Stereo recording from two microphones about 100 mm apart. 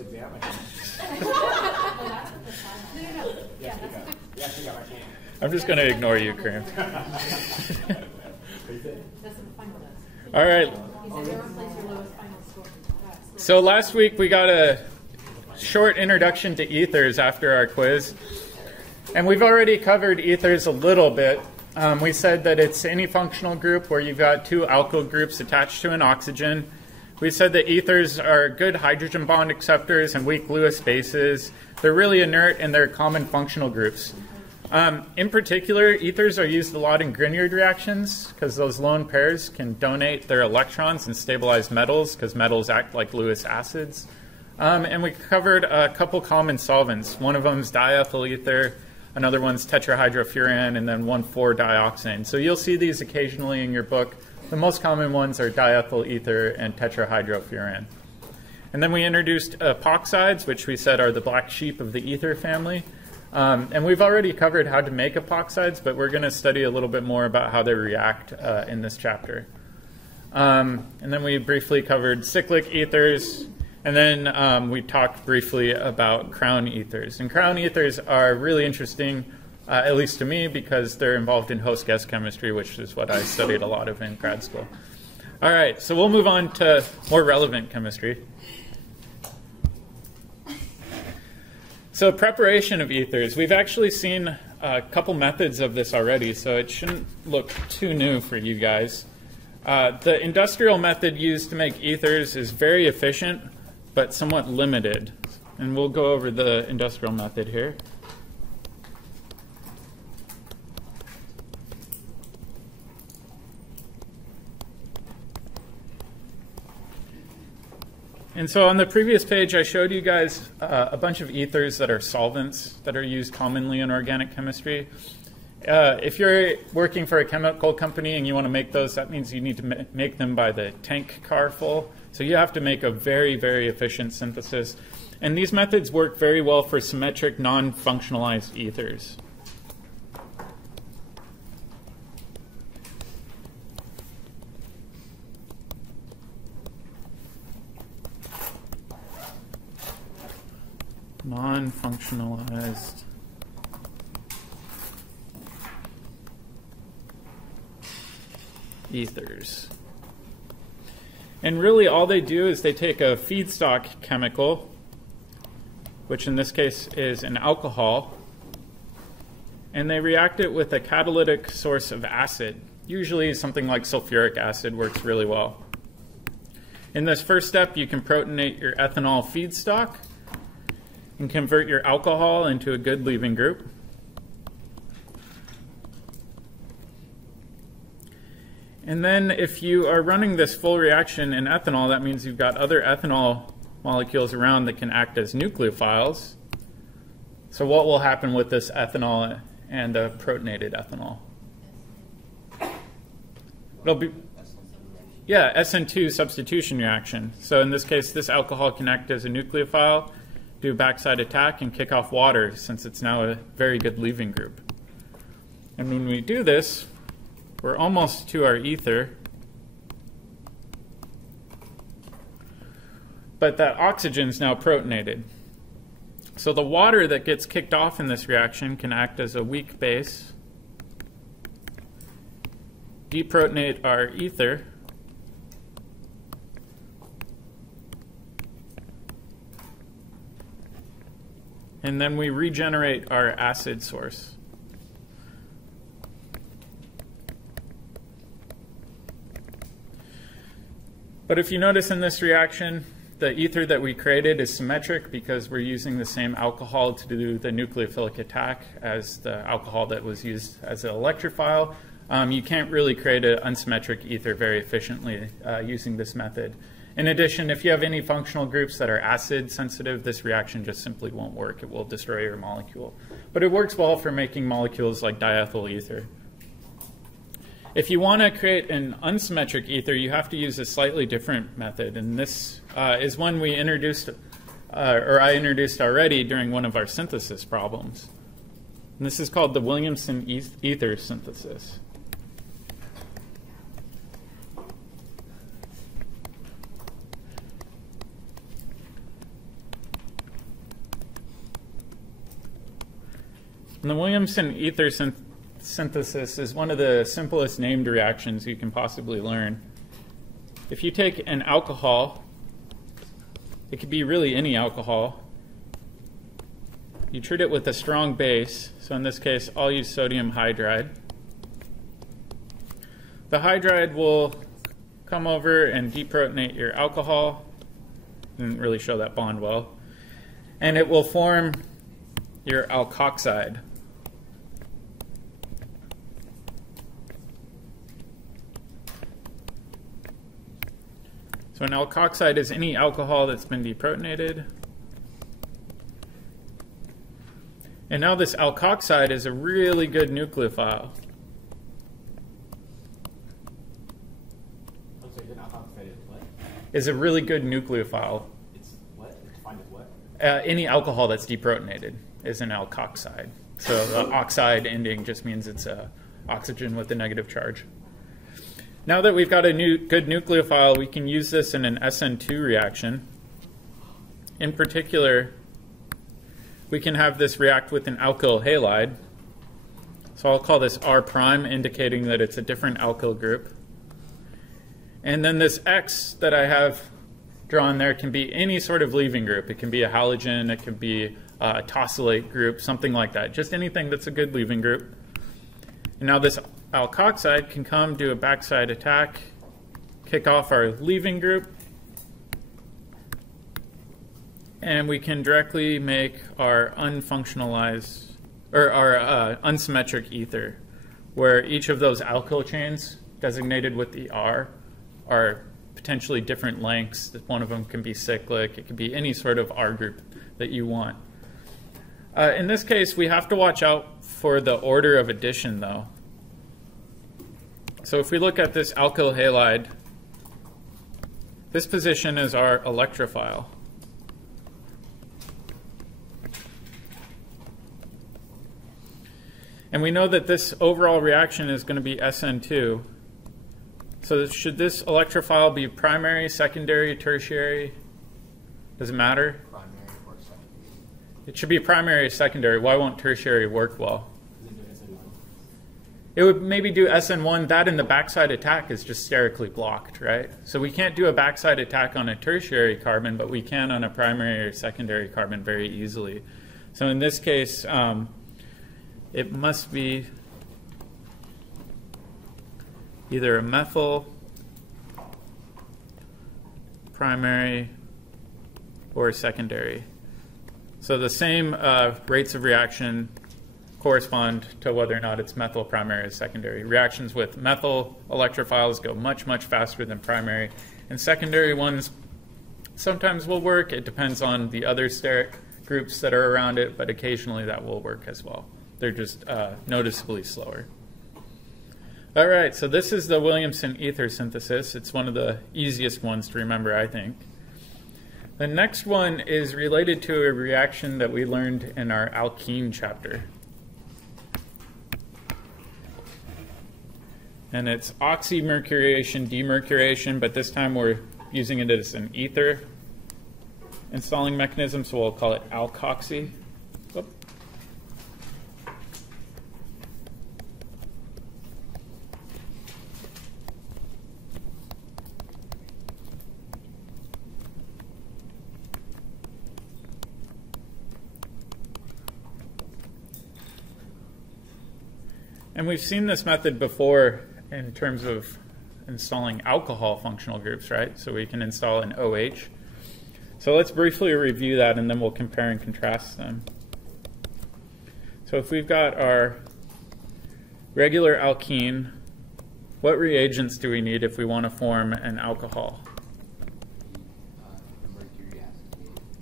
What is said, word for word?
Wärme. I'm just going to ignore you, Karim. All right. So last week we got a short introduction to ethers after our quiz. And we've already covered ethers a little bit. Um, we said that it's any functional group where you've got two alkyl groups attached to an oxygen. We said that ethers are good hydrogen bond acceptors and weak Lewis bases. They're really inert and they're common functional groups. Um, in particular, ethers are used a lot in Grignard reactions because those lone pairs can donate their electrons and stabilize metals because metals act like Lewis acids. Um, and we covered a couple common solvents. One of them is diethyl ether, another one's tetrahydrofuran, and then one four dioxane. So you'll see these occasionally in your book. The most common ones are diethyl ether and tetrahydrofuran. And then we introduced epoxides, which we said are the black sheep of the ether family. Um, and we've already covered how to make epoxides, but we're going to study a little bit more about how they react uh, in this chapter. Um, and then we briefly covered cyclic ethers, and then um, we talked briefly about crown ethers. And crown ethers are really interesting, uh, at least to me, because they're involved in host-guest chemistry, which is what I studied a lot of in grad school. All right, so we'll move on to more relevant chemistry. So preparation of ethers. We've actually seen a couple methods of this already, so it shouldn't look too new for you guys. Uh, the industrial method used to make ethers is very efficient, but somewhat limited. And we'll go over the industrial method here. And so on the previous page, I showed you guys uh, a bunch of ethers that are solvents that are used commonly in organic chemistry. Uh, if you're working for a chemical company and you want to make those, that means you need to ma make them by the tank car full. So you have to make a very, very efficient synthesis. And these methods work very well for symmetric, non-functionalized ethers. Non-functionalized ethers. And really all they do is they take a feedstock chemical, which in this case is an alcohol, and they react it with a catalytic source of acid. Usually something like sulfuric acid works really well. In this first step, you can protonate your ethanol feedstock and convert your alcohol into a good leaving group. And then if you are running this full reaction in ethanol, that means you've got other ethanol molecules around that can act as nucleophiles. So what will happen with this ethanol and the protonated ethanol? It'll be, yeah, S N two substitution reaction. So in this case, this alcohol can act as a nucleophile, do a backside attack, and kick off water, since it's now a very good leaving group. And when we do this, we're almost to our ether. But that oxygen is now protonated. So the water that gets kicked off in this reaction can act as a weak base, deprotonate our ether, and then we regenerate our acid source. But if you notice in this reaction, the ether that we created is symmetric because we're using the same alcohol to do the nucleophilic attack as the alcohol that was used as an electrophile. Um, you can't really create an unsymmetric ether very efficiently uh, using this method. In addition, if you have any functional groups that are acid sensitive, this reaction just simply won't work. It will destroy your molecule. But it works well for making molecules like diethyl ether. If you want to create an unsymmetric ether, you have to use a slightly different method. And this uh, is one we introduced, uh, or I introduced already during one of our synthesis problems. And this is called the Williamson ether synthesis. And the Williamson ether synth synthesis is one of the simplest named reactions you can possibly learn. If you take an alcohol, it could be really any alcohol, you treat it with a strong base, so in this case I'll use sodium hydride. The hydride will come over and deprotonate your alcohol. Didn't really show that bond well. And it will form your alkoxide. So an alkoxide is any alcohol that's been deprotonated. And now this alkoxide is a really good nucleophile. Oh, so an alkoxide is what? Is a really good nucleophile. It's what? It's defined as what? Uh, any alcohol that's deprotonated is an alkoxide. So the oxide ending just means it's uh, oxygen with a negative charge. Now that we've got a new good nucleophile, we can use this in an S N two reaction. In particular, we can have this react with an alkyl halide. So I'll call this R prime, indicating that it's a different alkyl group. And then this X that I have drawn there can be any sort of leaving group. It can be a halogen, it can be a tosylate group, something like that. Just anything that's a good leaving group. And now this alkoxide can come do a backside attack, kick off our leaving group, and we can directly make our unfunctionalized, or our uh, unsymmetric ether, where each of those alkyl chains designated with the R are potentially different lengths. One of them can be cyclic, it could be any sort of R group that you want. Uh, in this case, we have to watch out for the order of addition though. So if we look at this alkyl halide, this position is our electrophile. And we know that this overall reaction is going to be S N two. So should this electrophile be primary, secondary, tertiary? Does it matter? Primary or secondary. It should be primary or secondary. Why won't tertiary work well? It would maybe do S N one. That and the backside attack is just sterically blocked, right? So we can't do a backside attack on a tertiary carbon, but we can on a primary or secondary carbon very easily. So in this case, um, it must be either a methyl primary or secondary. So the same uh, rates of reaction correspond to whether or not it's methyl primary or secondary. Reactions with methyl electrophiles go much, much faster than primary. And secondary ones sometimes will work. It depends on the other steric groups that are around it, but occasionally that will work as well. They're just uh, noticeably slower. All right, so this is the Williamson ether synthesis. It's one of the easiest ones to remember, I think. The next one is related to a reaction that we learned in our alkene chapter. And it's oxymercuriation, demercuriation, but this time we're using it as an ether installing mechanism, so we'll call it alkoxy. Whoop. And we've seen this method before in terms of installing alcohol functional groups, right? So we can install an O H. So let's briefly review that and then we'll compare and contrast them. So if we've got our regular alkene, what reagents do we need if we want to form an alcohol? Uh, mercury acetate.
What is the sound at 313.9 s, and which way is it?
Speech, 85° left.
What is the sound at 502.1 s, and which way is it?
Speech, 85° left.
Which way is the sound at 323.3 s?
75° left (ahead or behind).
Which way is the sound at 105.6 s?
75° left (ahead or behind).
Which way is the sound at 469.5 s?
15° left (ahead or behind).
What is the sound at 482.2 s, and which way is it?
Speech, 15° left (ahead or behind).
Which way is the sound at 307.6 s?
85° left.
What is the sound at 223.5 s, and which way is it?
Speech, 15° left (ahead or behind).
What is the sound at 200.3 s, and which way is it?
Speech, 10° left (ahead or behind).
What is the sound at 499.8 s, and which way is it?
Speech, 15° left (ahead or behind).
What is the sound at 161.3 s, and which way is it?
Speech, 70° left (ahead or behind).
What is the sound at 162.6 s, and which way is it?
Speech, 65° left (ahead or behind).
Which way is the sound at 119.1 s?
15° left (ahead or behind).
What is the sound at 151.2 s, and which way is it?
Speech, 70° left (ahead or behind).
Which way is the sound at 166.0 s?
65° left (ahead or behind).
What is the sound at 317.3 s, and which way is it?
Speech, 75° left (ahead or behind).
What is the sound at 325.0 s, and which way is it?
Speech, 70° left (ahead or behind).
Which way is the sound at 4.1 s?
20° left (ahead or behind).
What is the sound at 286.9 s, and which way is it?
Speech, 70° left (ahead or behind).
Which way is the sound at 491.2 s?
15° left (ahead or behind).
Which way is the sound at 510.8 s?
10° left (ahead or behind).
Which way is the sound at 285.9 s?
90° left.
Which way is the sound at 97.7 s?
55° left (ahead or behind).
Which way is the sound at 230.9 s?
25° left (ahead or behind).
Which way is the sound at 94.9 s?
80° left.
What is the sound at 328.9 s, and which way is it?
Speech, 90° left.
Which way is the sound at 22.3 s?
20° left (ahead or behind).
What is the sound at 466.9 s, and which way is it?
Speech, 85° left.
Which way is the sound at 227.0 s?
15° left (ahead or behind).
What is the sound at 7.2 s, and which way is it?
A man's voice, 20° left (ahead or behind).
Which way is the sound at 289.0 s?
60° left (ahead or behind).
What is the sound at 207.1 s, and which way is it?
Speech, 90° left.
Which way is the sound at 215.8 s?
90° left.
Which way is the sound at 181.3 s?
90° left.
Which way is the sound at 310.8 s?
70° left (ahead or behind).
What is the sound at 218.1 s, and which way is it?
Speech, 10° left (ahead or behind).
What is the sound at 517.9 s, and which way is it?
Speech, 90° left.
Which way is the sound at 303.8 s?
60° left (ahead or behind).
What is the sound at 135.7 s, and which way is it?
Speech, 55° left (ahead or behind).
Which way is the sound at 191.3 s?
90° left.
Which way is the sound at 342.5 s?
90° left.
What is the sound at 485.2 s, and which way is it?
Speech, 20° left (ahead or behind).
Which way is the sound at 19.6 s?
15° left (ahead or behind).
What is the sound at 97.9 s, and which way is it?
Speech, 40° left (ahead or behind).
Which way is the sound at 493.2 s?
15° left (ahead or behind).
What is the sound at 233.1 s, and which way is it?
Speech, 15° left (ahead or behind).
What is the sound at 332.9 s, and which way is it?
Speech, 75° left (ahead or behind).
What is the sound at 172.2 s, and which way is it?
A man's voice, 10° left (ahead or behind).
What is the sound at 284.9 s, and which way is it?
Speech, 10° left (ahead or behind).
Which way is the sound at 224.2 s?
70° left (ahead or behind).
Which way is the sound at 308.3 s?
75° left (ahead or behind).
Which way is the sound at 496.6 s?
20° left (ahead or behind).